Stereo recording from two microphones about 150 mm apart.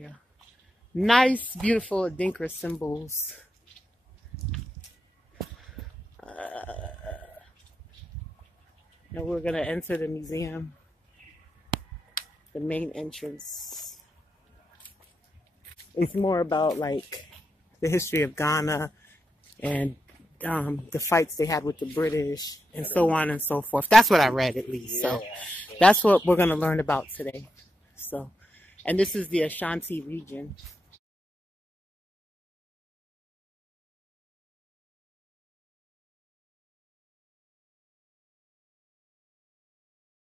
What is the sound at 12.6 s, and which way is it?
Speech, 10° left (ahead or behind).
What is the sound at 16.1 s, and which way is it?
A man's voice, 30° left (ahead or behind).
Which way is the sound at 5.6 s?
Centre (ahead or behind).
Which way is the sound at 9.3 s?
5° left (ahead or behind).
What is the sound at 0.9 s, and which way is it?
Speech, 5° left (ahead or behind).